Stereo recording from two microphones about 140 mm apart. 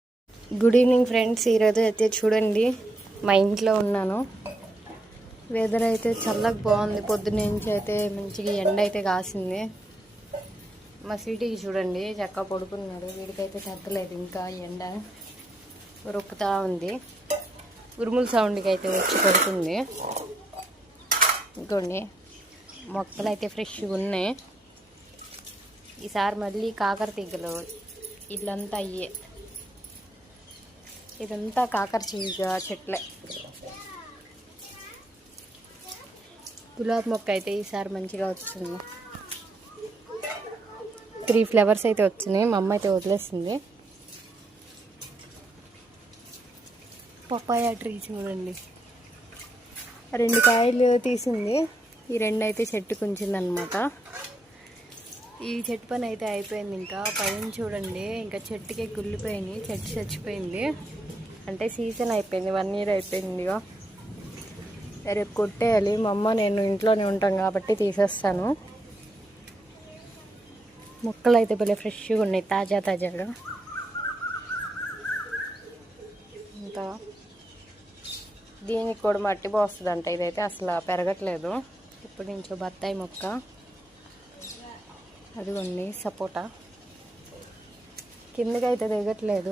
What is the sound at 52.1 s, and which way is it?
Speech, 20° left (ahead or behind).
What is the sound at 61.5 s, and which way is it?
A woman's voice, 5° left (ahead or behind).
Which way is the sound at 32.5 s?
20° left (ahead or behind).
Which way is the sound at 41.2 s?
15° right (ahead or behind).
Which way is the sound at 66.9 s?
40° left (ahead or behind).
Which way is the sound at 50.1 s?
15° left (ahead or behind).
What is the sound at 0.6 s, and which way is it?
A woman's voice, 10° left (ahead or behind).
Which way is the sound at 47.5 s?
15° right (ahead or behind).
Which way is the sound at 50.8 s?
60° left (ahead or behind).